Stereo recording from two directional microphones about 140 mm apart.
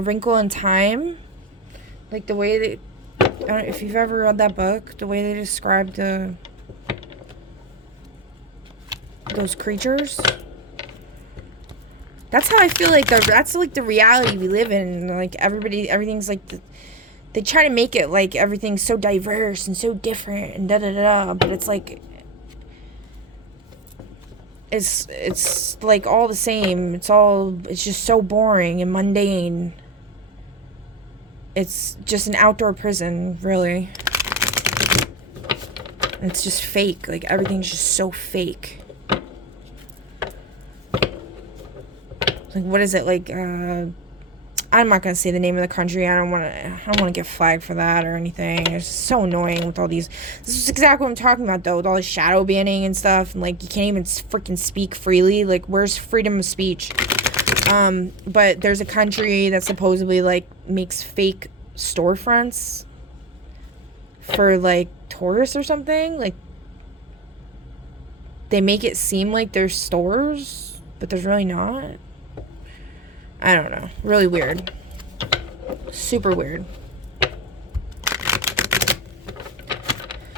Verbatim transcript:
Wrinkle in Time. Like the way they, I don't know if you've ever read that book, the way they describe the, those creatures. That's how I feel like the, that's like the reality we live in. Like everybody, everything's like, the, they try to make it like everything's so diverse and so different and da da da da, but it's like, it's, it's like all the same. It's all, it's just so boring and mundane. It's just an outdoor prison, really. And it's just fake. Like, everything's just so fake. Like, what is it? Like, uh... I'm not gonna say the name of the country. I don't want to. I don't want to get flagged for that or anything. It's so annoying with all these. This is exactly what I'm talking about, though, with all the shadow banning and stuff. And like, you can't even freaking speak freely. Like, where's freedom of speech? Um, but there's a country that supposedly like makes fake storefronts for like tourists or something. Like, they make it seem like there's stores, but there's really not. I don't know. Really weird. Super weird.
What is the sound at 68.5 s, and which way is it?
A woman's voice, 50° right (ahead or behind).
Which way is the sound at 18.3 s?
55° right (ahead or behind).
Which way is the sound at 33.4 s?
90° right.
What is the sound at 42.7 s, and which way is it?
Speech, 70° right (ahead or behind).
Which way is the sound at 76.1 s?
60° right (ahead or behind).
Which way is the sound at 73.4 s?
70° right (ahead or behind).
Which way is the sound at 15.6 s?
50° right (ahead or behind).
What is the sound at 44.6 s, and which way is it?
Speech, 70° right (ahead or behind).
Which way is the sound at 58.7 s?
65° right (ahead or behind).